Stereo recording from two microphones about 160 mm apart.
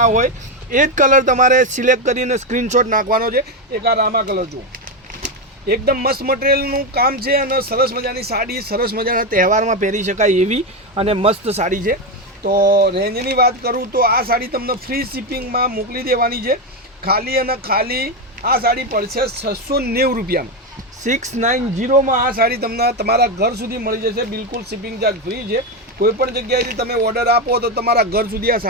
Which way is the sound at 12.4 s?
70° right (ahead or behind).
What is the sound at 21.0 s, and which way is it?
Speech, 45° right (ahead or behind).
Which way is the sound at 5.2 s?
75° right (ahead or behind).